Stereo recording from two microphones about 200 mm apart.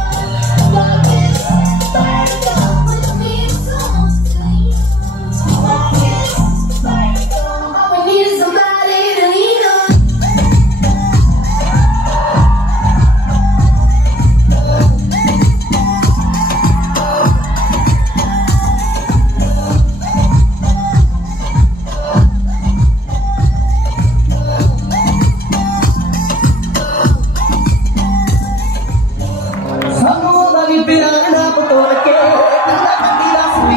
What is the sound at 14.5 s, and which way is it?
Music, 55° left (ahead or behind).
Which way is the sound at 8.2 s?
55° left (ahead or behind).